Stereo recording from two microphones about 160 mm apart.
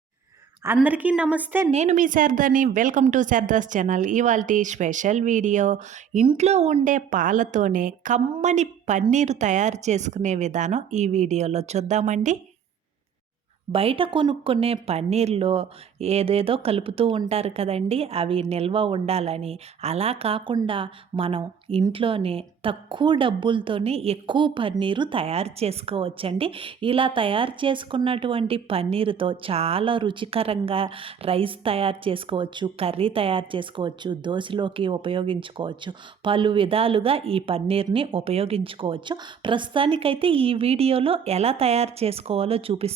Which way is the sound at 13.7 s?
35° right (ahead or behind).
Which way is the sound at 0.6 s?
10° right (ahead or behind).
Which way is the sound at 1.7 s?
45° right (ahead or behind).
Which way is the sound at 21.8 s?
35° right (ahead or behind).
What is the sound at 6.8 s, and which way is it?
A woman's voice, 55° right (ahead or behind).